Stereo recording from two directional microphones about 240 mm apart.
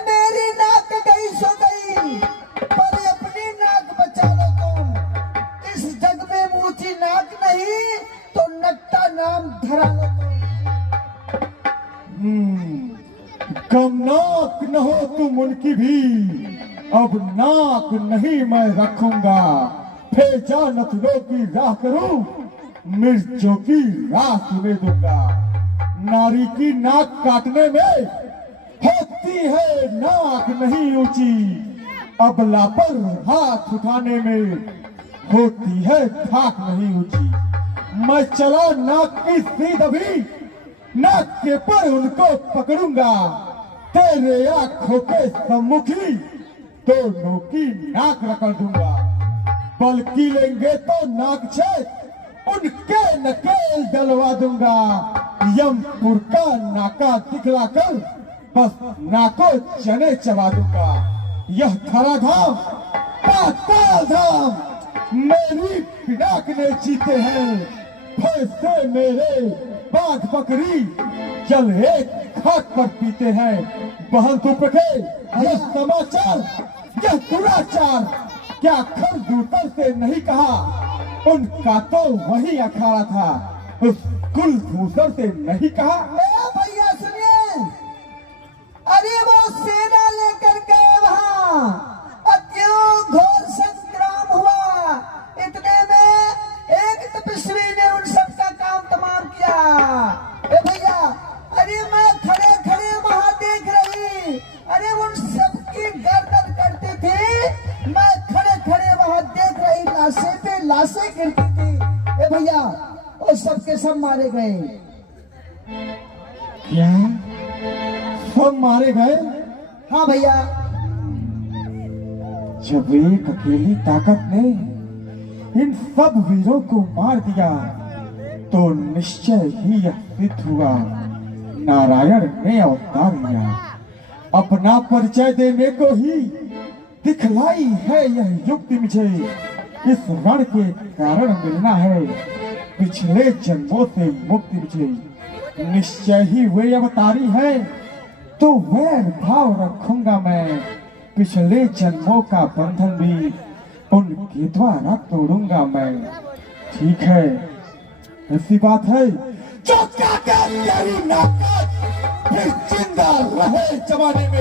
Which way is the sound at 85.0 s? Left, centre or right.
Right.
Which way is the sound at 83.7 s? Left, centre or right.
Right.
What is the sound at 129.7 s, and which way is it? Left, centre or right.
A man's voice, right.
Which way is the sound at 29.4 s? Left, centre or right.
Right.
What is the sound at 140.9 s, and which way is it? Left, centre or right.
Speech, right.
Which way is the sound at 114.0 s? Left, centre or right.
Right.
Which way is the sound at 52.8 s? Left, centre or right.
Right.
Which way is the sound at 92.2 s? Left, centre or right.
Right.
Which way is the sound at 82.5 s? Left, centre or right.
Right.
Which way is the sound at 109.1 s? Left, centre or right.
Right.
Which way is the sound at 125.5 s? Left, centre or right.
Right.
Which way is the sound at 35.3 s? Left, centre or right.
Right.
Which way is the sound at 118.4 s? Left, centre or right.
Right.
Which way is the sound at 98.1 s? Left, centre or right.
Right.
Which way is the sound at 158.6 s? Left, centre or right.
Right.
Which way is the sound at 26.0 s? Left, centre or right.
Right.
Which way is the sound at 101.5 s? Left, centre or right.
Right.